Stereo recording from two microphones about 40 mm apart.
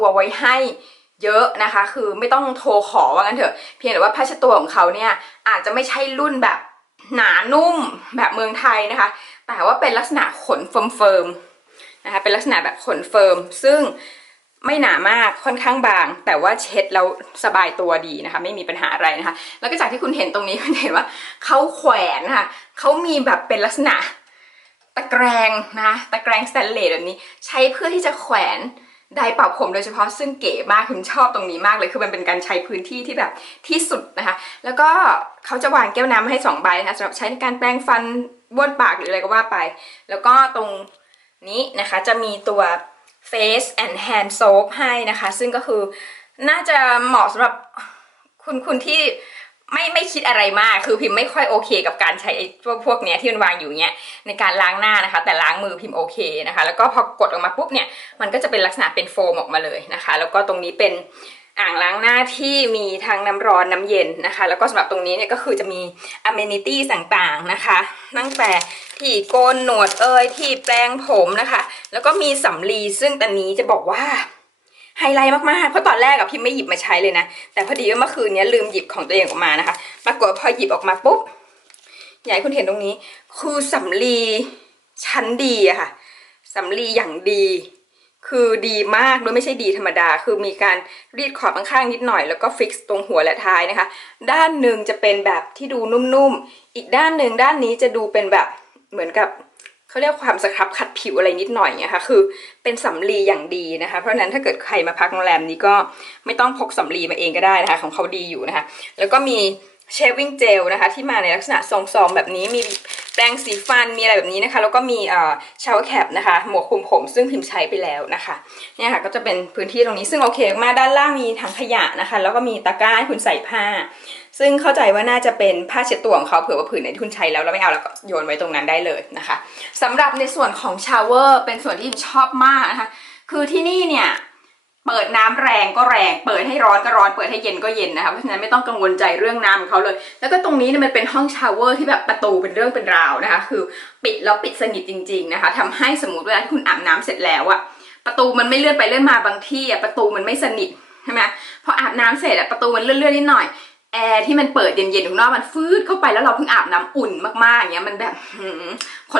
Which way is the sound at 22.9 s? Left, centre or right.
Centre.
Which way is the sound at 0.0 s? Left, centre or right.
Centre.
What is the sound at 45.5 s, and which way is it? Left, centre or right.
A woman's voice, centre.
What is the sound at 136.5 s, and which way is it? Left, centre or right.
Speech, centre.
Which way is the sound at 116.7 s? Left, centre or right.
Left.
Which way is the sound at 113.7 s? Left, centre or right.
Centre.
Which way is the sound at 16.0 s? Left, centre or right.
Centre.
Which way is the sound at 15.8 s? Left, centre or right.
Left.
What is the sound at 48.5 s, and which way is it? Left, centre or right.
A woman's voice, centre.